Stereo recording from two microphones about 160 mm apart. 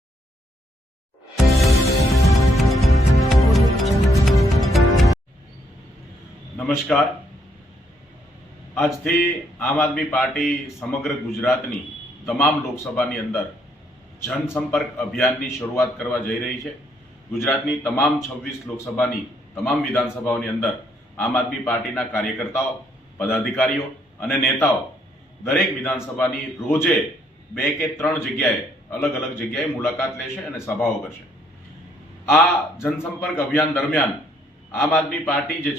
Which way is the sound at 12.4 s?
15° left (ahead or behind).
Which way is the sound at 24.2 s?
Centre (ahead or behind).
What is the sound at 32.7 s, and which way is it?
A man's voice, 15° left (ahead or behind).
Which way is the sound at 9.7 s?
5° left (ahead or behind).